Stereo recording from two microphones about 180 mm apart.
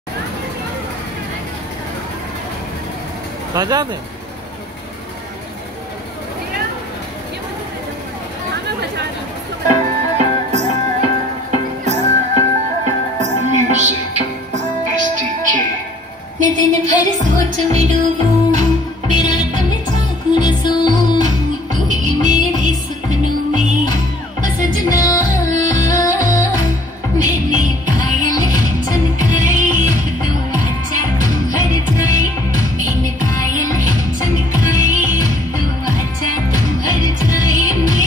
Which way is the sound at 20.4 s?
25° left (ahead or behind).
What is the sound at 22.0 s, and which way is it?
Music, 45° right (ahead or behind).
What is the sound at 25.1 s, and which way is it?
Music, 20° left (ahead or behind).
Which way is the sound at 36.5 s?
15° left (ahead or behind).